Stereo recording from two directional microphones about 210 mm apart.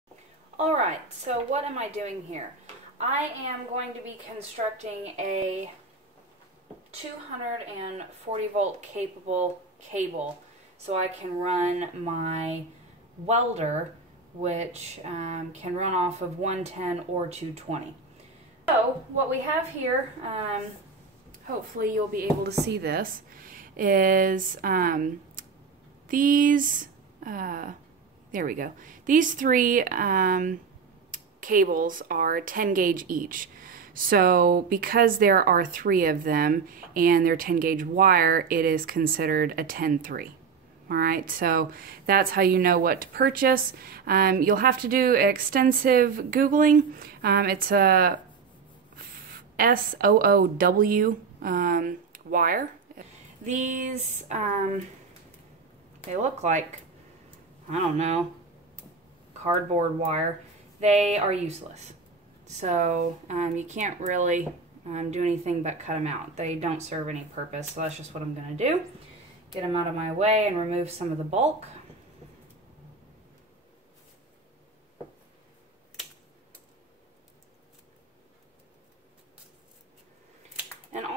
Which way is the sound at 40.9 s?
45° right (ahead or behind).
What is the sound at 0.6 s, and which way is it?
Speech, 35° right (ahead or behind).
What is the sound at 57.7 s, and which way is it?
Speech, 30° right (ahead or behind).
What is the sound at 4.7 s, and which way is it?
Speech, 30° right (ahead or behind).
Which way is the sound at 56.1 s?
35° right (ahead or behind).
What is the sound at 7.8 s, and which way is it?
Speech, 35° right (ahead or behind).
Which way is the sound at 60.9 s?
35° right (ahead or behind).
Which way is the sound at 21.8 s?
40° right (ahead or behind).